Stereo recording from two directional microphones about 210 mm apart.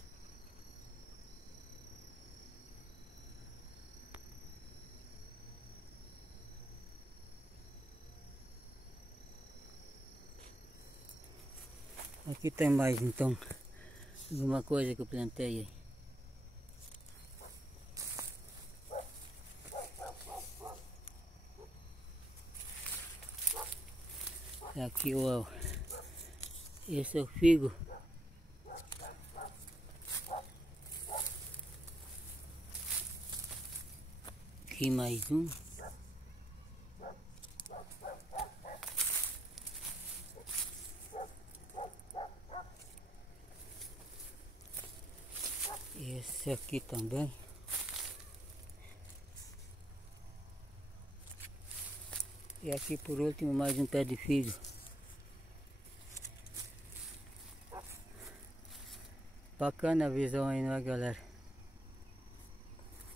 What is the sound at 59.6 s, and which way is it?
Speech, 5° right (ahead or behind).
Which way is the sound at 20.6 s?
20° right (ahead or behind).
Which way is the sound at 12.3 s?
15° right (ahead or behind).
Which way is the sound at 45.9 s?
Centre (ahead or behind).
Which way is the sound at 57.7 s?
10° right (ahead or behind).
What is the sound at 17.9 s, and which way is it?
Insect, 15° right (ahead or behind).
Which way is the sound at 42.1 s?
25° left (ahead or behind).